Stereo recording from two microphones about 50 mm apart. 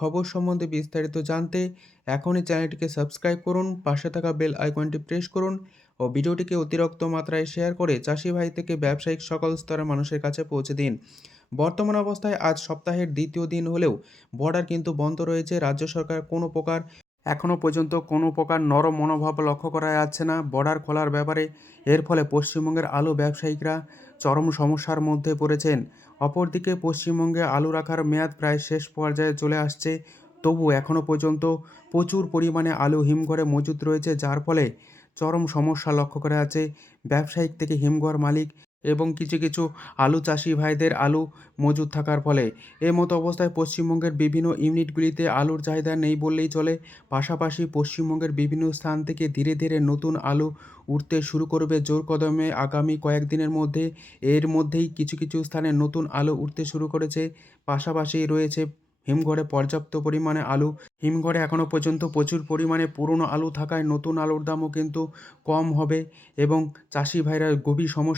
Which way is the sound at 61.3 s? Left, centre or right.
Left.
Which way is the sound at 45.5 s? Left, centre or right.
Left.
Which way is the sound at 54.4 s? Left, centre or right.
Centre.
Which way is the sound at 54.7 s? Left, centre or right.
Left.